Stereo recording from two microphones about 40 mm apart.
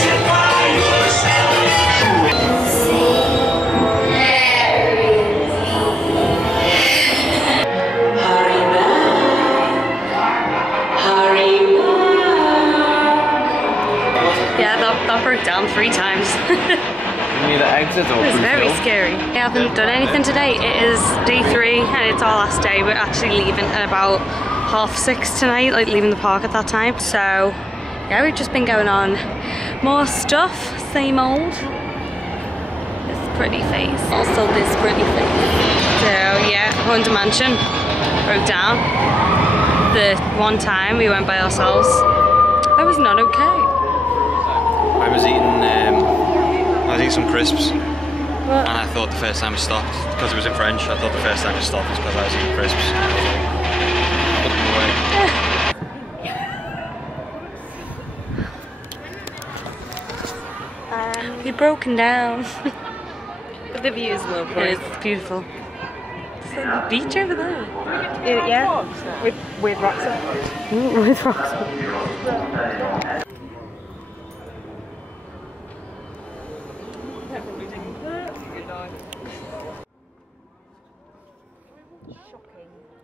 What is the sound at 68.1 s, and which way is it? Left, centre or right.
Speech, left.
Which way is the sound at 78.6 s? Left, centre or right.
Left.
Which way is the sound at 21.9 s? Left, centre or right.
Centre.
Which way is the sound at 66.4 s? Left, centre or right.
Centre.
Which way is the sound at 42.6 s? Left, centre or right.
Centre.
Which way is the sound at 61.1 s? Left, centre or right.
Centre.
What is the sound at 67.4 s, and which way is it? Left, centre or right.
Speech, right.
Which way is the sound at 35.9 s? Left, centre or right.
Centre.